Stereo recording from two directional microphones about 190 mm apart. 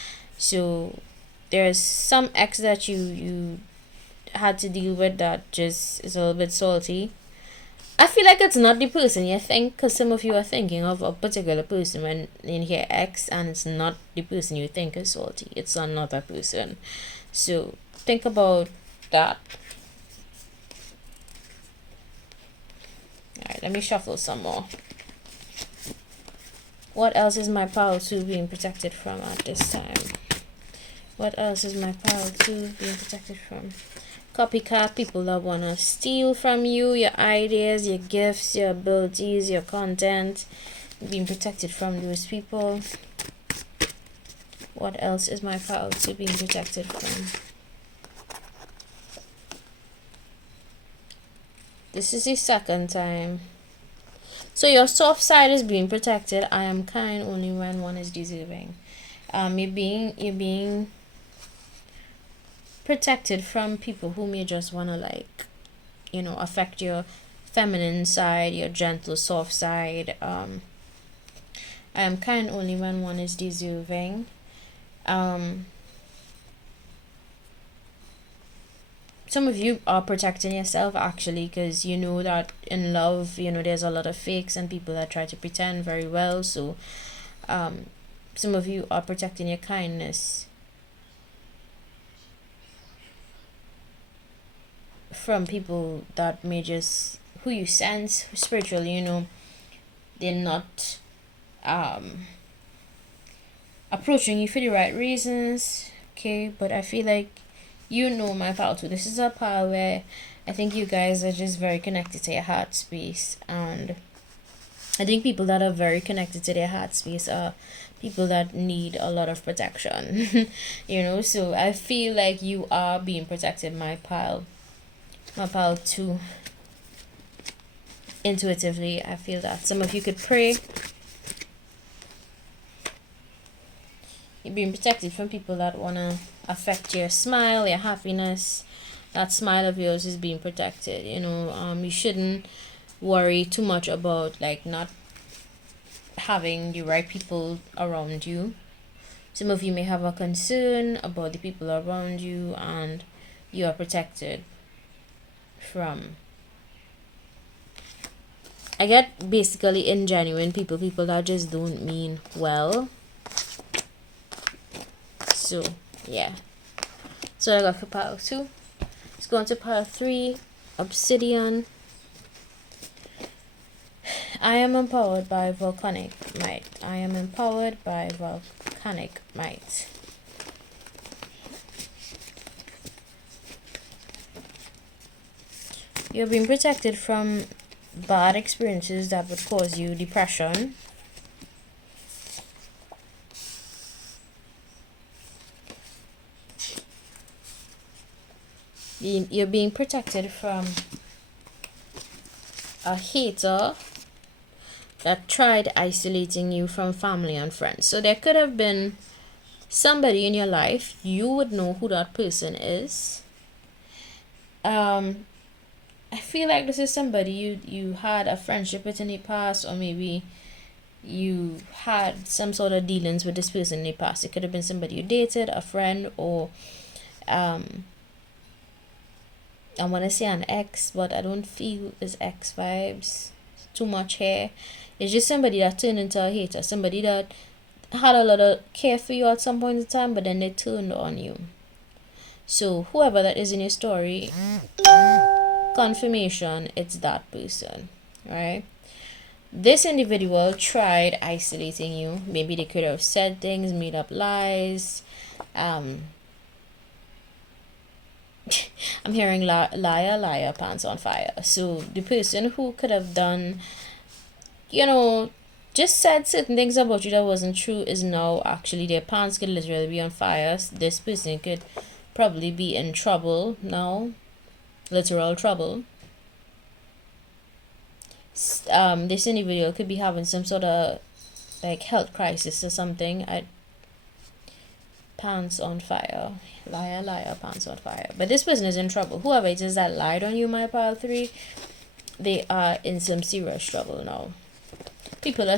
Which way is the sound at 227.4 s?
35° left (ahead or behind).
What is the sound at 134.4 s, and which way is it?
Speech, 35° left (ahead or behind).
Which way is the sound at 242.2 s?
30° left (ahead or behind).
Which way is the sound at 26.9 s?
30° left (ahead or behind).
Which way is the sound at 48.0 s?
10° left (ahead or behind).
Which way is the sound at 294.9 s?
35° left (ahead or behind).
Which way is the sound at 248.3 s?
30° left (ahead or behind).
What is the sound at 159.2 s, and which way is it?
Speech, 25° left (ahead or behind).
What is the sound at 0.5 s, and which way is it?
A woman's voice, 35° left (ahead or behind).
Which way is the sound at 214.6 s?
30° left (ahead or behind).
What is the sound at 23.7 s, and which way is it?
Speech, 35° left (ahead or behind).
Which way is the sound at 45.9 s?
50° left (ahead or behind).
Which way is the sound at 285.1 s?
35° left (ahead or behind).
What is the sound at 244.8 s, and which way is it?
Doorbell, 45° right (ahead or behind).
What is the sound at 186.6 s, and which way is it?
Speech, 40° left (ahead or behind).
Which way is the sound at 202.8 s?
25° left (ahead or behind).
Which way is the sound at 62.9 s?
40° left (ahead or behind).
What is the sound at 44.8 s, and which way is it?
Speech, 35° left (ahead or behind).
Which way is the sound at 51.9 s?
35° left (ahead or behind).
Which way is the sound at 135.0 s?
30° left (ahead or behind).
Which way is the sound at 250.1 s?
35° left (ahead or behind).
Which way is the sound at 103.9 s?
40° left (ahead or behind).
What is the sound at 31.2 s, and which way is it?
Speech, 35° left (ahead or behind).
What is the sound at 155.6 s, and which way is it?
Speech, 35° left (ahead or behind).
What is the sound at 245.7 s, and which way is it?
Speech, 35° left (ahead or behind).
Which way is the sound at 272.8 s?
35° left (ahead or behind).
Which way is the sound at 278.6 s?
30° left (ahead or behind).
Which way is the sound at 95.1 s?
35° left (ahead or behind).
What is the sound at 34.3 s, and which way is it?
Speech, 30° left (ahead or behind).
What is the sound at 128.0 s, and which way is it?
Speech, 40° left (ahead or behind).